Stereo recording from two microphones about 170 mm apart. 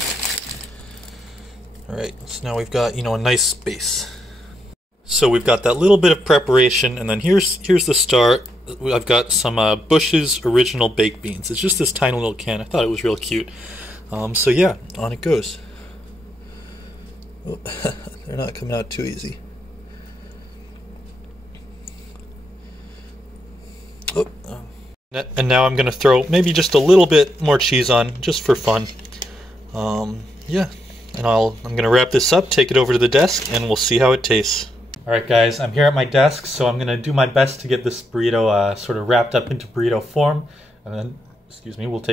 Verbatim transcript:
Alright, so now we've got, you know, a nice space. So we've got that little bit of preparation, and then here's here's the start. I've got some uh, Bush's Original Baked Beans. It's just this tiny little can. I thought it was real cute. Um, so yeah, on it goes. Oh, they're not coming out too easy. Oh, um. And now I'm going to throw maybe just a little bit more cheese on, just for fun. Um, yeah, and I'll, I'm going to wrap this up, take it over to the desk, and we'll see how it tastes. Alright guys, I'm here at my desk, so I'm going to do my best to get this burrito uh, sort of wrapped up into burrito form. And then, excuse me, we'll take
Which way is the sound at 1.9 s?
5° right (ahead or behind).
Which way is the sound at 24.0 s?
5° left (ahead or behind).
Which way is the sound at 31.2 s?
Centre (ahead or behind).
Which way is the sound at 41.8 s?
5° right (ahead or behind).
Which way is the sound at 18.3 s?
25° left (ahead or behind).